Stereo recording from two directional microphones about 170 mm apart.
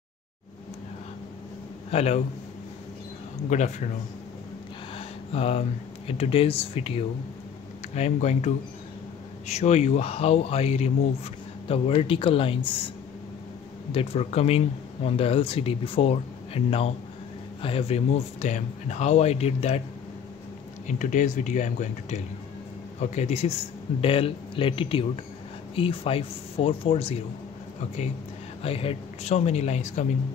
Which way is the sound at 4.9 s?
35° left (ahead or behind).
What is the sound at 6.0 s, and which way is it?
Speech, 35° left (ahead or behind).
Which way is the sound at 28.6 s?
35° left (ahead or behind).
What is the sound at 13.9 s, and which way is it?
Speech, 35° left (ahead or behind).